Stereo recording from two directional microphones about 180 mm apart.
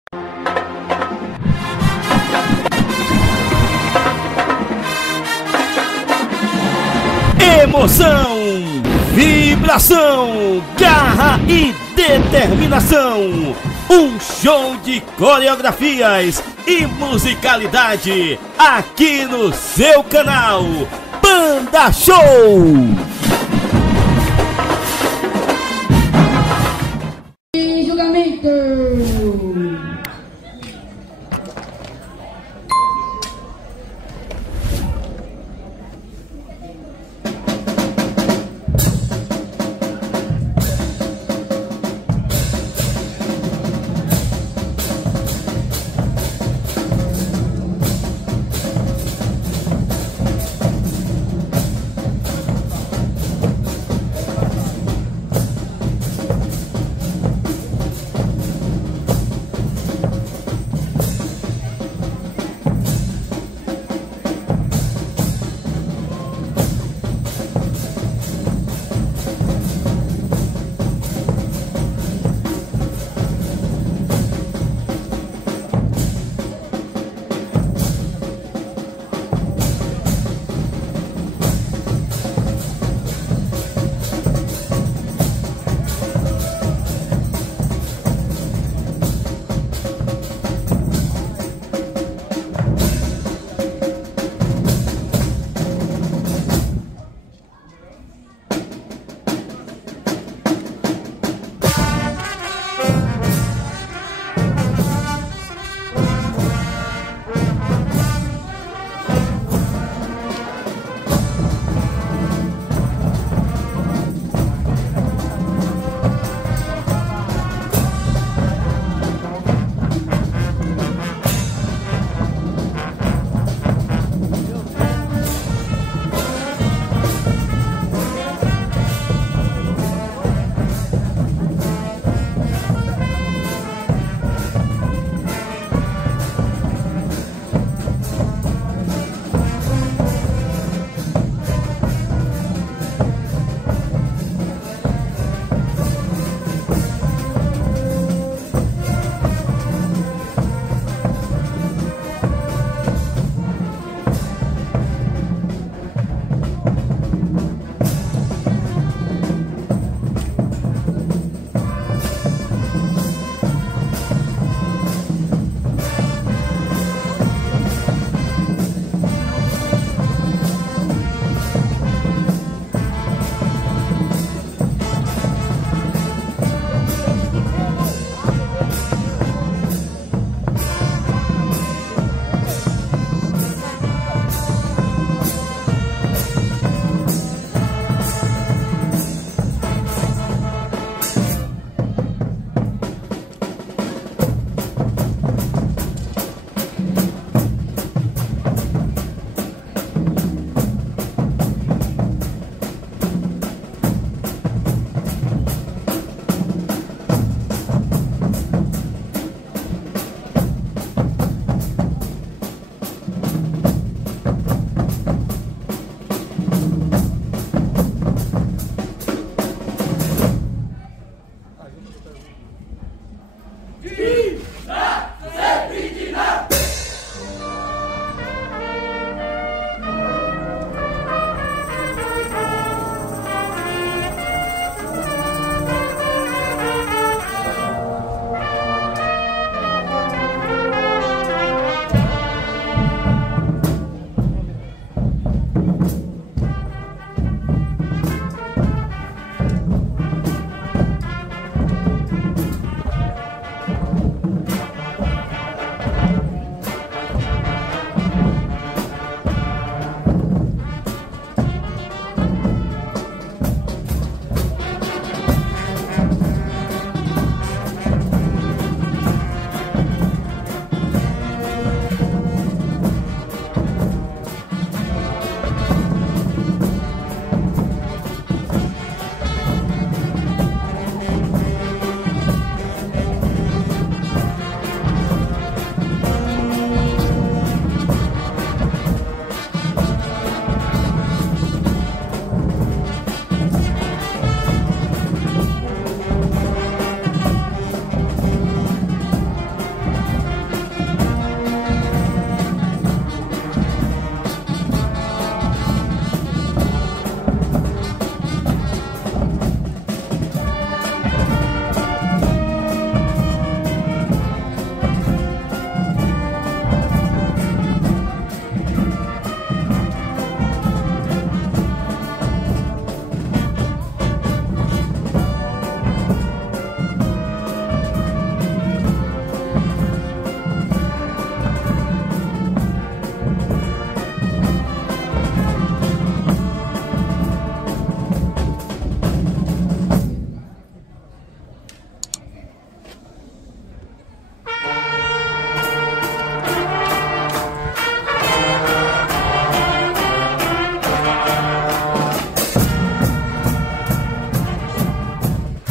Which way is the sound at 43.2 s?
20° right (ahead or behind).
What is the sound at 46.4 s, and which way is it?
Music, 20° right (ahead or behind).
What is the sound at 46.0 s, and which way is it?
Music, 35° right (ahead or behind).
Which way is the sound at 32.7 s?
Centre (ahead or behind).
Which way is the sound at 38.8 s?
25° right (ahead or behind).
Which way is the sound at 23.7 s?
Centre (ahead or behind).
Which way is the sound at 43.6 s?
25° right (ahead or behind).